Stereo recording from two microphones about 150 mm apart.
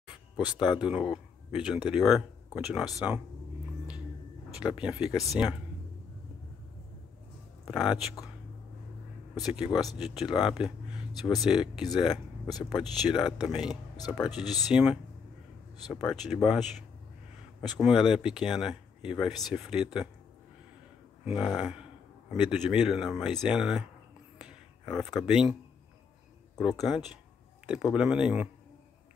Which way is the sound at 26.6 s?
25° left (ahead or behind).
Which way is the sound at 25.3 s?
5° right (ahead or behind).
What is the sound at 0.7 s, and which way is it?
Speech, 10° right (ahead or behind).